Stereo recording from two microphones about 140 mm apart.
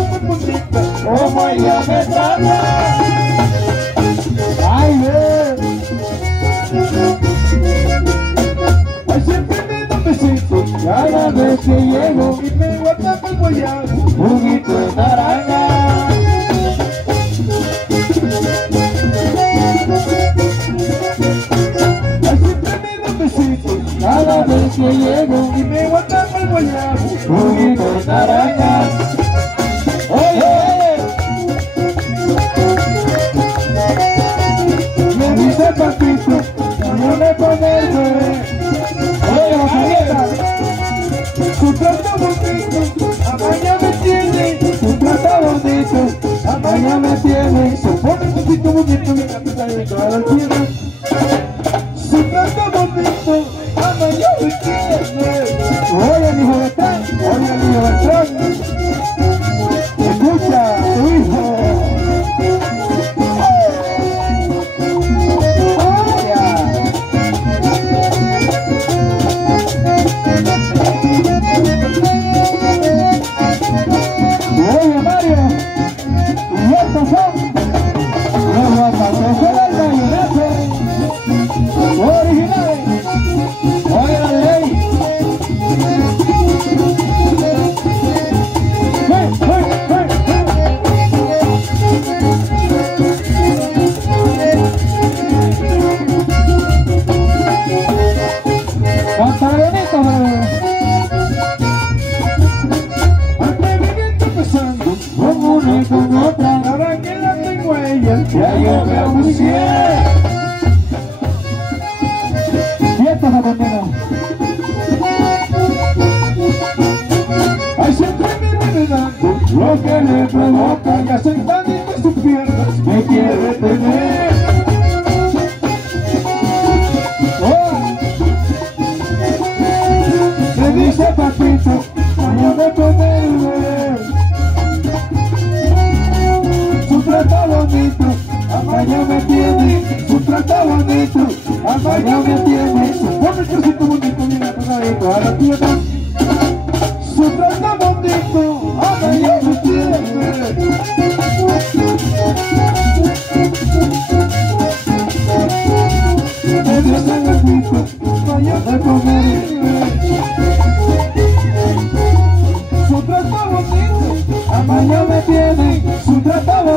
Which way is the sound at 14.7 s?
30° left (ahead or behind).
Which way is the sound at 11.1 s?
30° left (ahead or behind).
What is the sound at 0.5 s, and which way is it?
Music, 25° left (ahead or behind).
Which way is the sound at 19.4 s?
25° left (ahead or behind).